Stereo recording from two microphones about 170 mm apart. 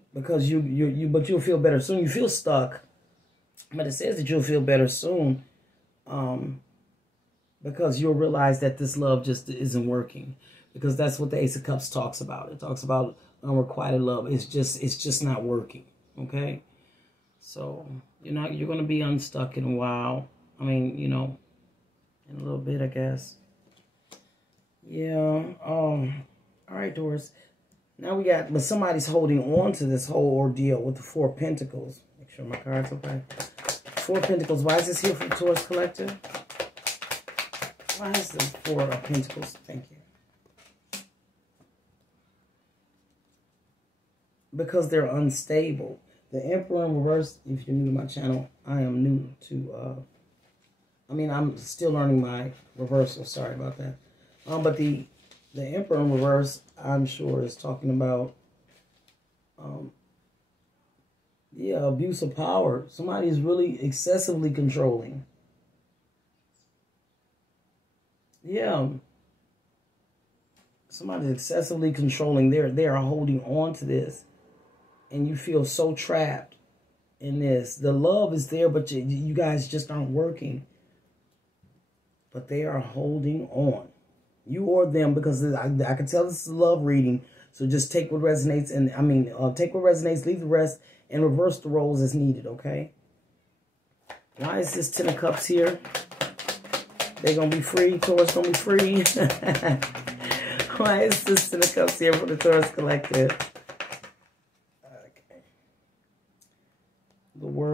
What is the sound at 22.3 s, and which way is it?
Speech, 10° left (ahead or behind).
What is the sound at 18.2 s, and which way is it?
Speech, 10° left (ahead or behind).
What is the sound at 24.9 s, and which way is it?
Speech, 25° left (ahead or behind).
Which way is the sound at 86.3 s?
15° left (ahead or behind).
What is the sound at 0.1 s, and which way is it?
Speech, 20° left (ahead or behind).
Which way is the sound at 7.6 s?
15° left (ahead or behind).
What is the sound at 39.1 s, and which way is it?
Speech, 15° left (ahead or behind).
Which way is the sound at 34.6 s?
15° left (ahead or behind).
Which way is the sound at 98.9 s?
15° left (ahead or behind).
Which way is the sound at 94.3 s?
10° left (ahead or behind).